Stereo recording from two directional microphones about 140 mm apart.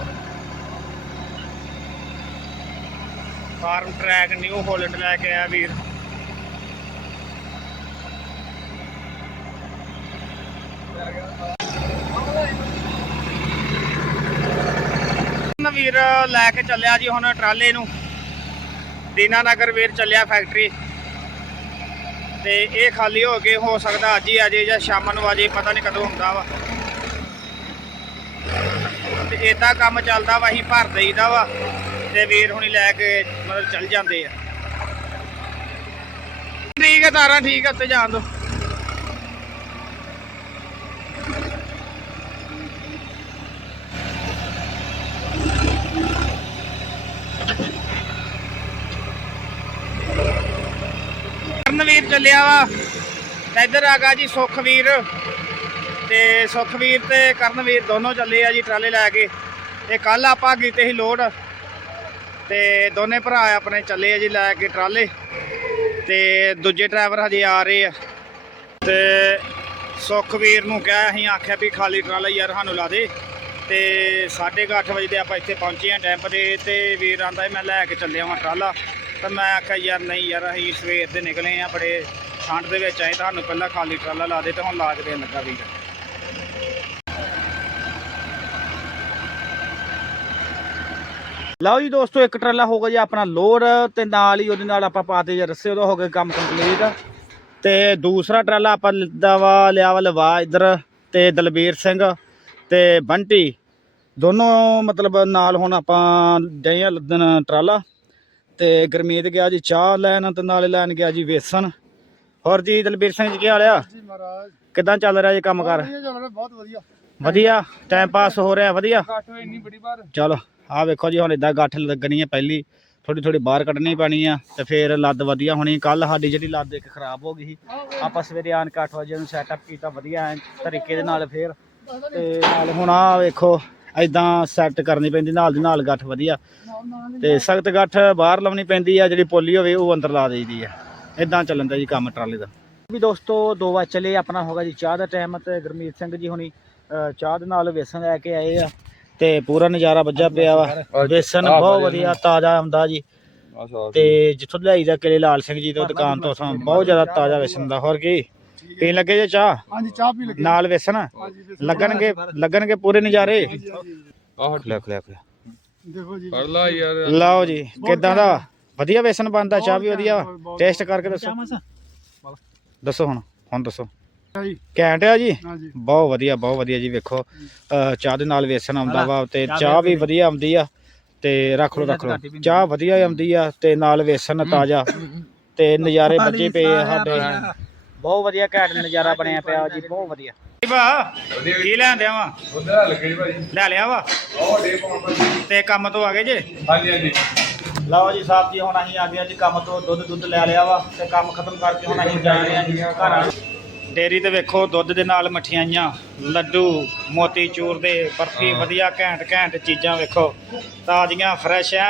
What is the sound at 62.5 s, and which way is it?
Speech, centre (ahead or behind).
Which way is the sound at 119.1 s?
10° left (ahead or behind).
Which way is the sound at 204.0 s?
5° right (ahead or behind).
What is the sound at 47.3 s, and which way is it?
Vehicle, 55° left (ahead or behind).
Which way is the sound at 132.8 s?
10° right (ahead or behind).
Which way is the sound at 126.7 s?
5° left (ahead or behind).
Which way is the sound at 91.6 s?
Centre (ahead or behind).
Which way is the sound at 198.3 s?
15° left (ahead or behind).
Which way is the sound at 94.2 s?
10° left (ahead or behind).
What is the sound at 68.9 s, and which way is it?
Speech, 5° right (ahead or behind).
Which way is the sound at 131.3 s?
20° left (ahead or behind).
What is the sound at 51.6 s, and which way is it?
Speech, centre (ahead or behind).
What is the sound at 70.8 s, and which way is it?
Speech, 5° right (ahead or behind).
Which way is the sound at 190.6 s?
5° right (ahead or behind).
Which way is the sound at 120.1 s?
10° right (ahead or behind).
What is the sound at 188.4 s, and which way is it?
Speech, 25° left (ahead or behind).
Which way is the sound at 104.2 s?
25° right (ahead or behind).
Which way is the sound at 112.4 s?
15° right (ahead or behind).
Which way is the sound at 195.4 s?
5° right (ahead or behind).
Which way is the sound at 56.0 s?
5° right (ahead or behind).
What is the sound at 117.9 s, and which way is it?
Speech, 10° right (ahead or behind).